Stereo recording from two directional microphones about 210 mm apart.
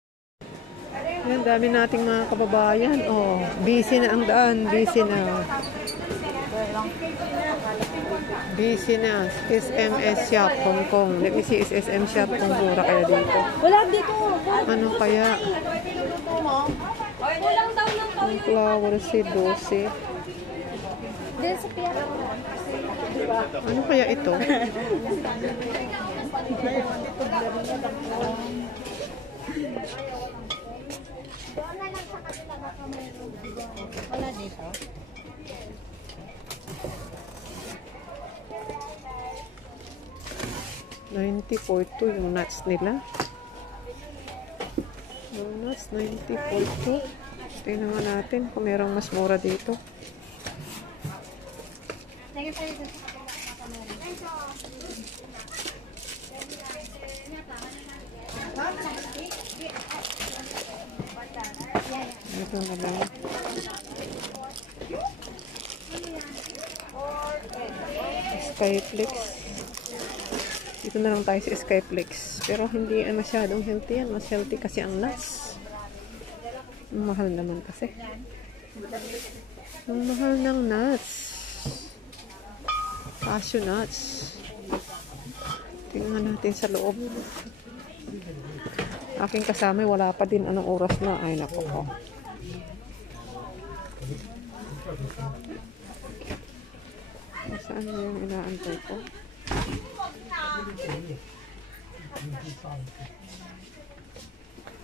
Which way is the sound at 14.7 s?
55° left (ahead or behind).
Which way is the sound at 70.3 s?
30° right (ahead or behind).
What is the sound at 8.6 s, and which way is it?
A woman's voice, 60° left (ahead or behind).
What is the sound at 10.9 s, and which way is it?
Speech, 45° left (ahead or behind).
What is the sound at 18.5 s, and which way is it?
Speech, 35° left (ahead or behind).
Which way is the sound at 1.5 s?
40° left (ahead or behind).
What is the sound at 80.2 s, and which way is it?
Speech, 50° left (ahead or behind).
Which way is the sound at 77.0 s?
40° left (ahead or behind).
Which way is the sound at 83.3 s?
55° left (ahead or behind).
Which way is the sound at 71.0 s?
35° left (ahead or behind).